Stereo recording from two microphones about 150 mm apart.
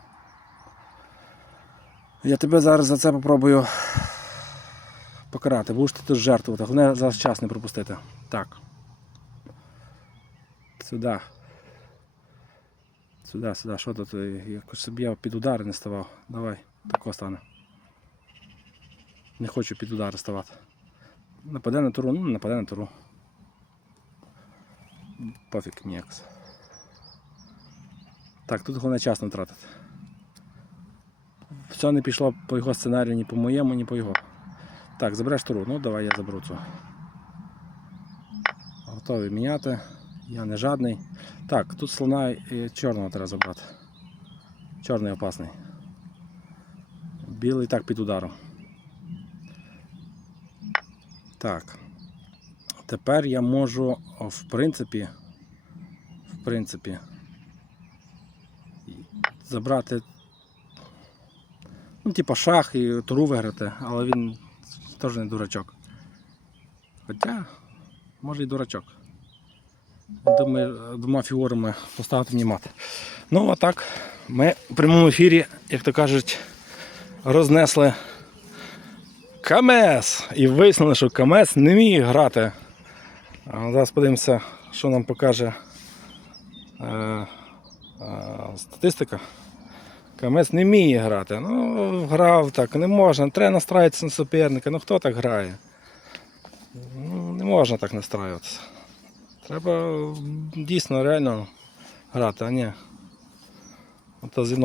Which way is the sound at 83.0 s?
15° left (ahead or behind).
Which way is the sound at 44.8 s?
20° left (ahead or behind).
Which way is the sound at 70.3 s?
15° left (ahead or behind).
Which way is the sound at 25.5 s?
15° left (ahead or behind).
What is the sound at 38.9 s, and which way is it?
Speech, 20° left (ahead or behind).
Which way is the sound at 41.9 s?
15° left (ahead or behind).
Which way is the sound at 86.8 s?
10° left (ahead or behind).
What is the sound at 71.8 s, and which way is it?
Speech, 35° left (ahead or behind).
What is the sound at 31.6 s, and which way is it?
Speech, 15° left (ahead or behind).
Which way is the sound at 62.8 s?
15° left (ahead or behind).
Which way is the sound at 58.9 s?
20° left (ahead or behind).